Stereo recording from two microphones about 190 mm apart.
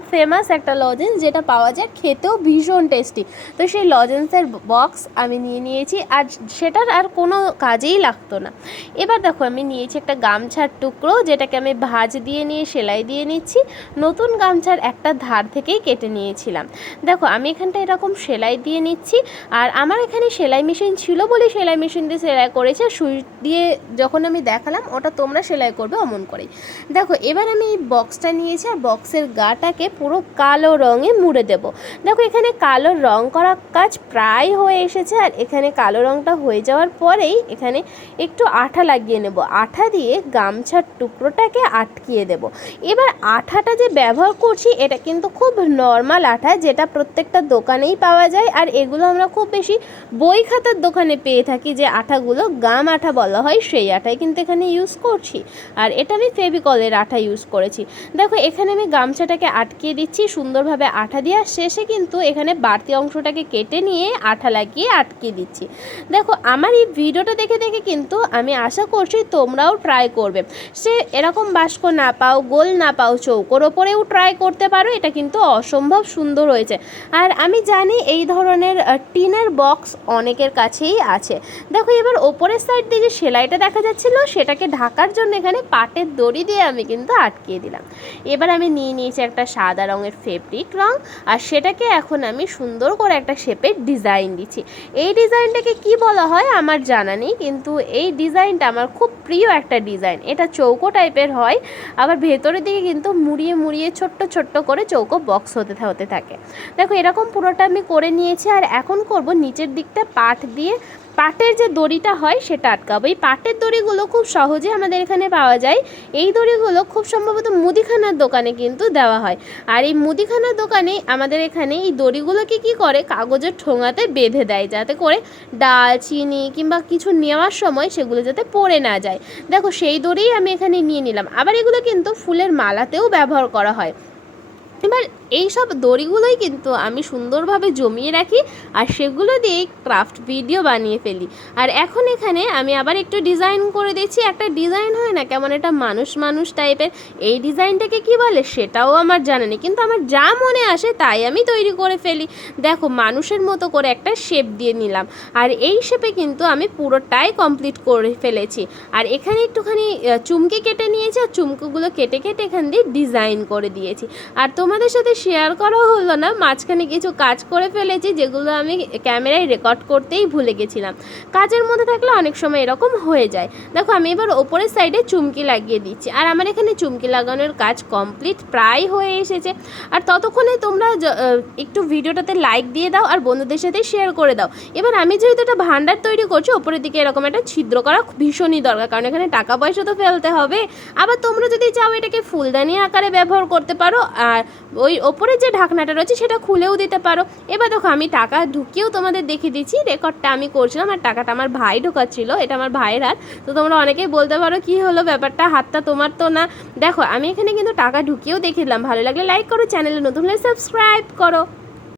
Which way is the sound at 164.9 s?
Centre (ahead or behind).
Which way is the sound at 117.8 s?
5° left (ahead or behind).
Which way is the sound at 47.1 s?
10° left (ahead or behind).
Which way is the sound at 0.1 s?
Centre (ahead or behind).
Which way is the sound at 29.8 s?
5° left (ahead or behind).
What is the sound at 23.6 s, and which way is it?
A woman's voice, 15° left (ahead or behind).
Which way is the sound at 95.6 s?
10° right (ahead or behind).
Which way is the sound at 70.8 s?
5° left (ahead or behind).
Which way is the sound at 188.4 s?
Centre (ahead or behind).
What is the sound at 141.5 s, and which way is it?
A woman's voice, 5° left (ahead or behind).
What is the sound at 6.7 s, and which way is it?
A woman's voice, centre (ahead or behind).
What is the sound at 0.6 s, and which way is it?
A woman's voice, 15° left (ahead or behind).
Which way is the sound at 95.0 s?
5° left (ahead or behind).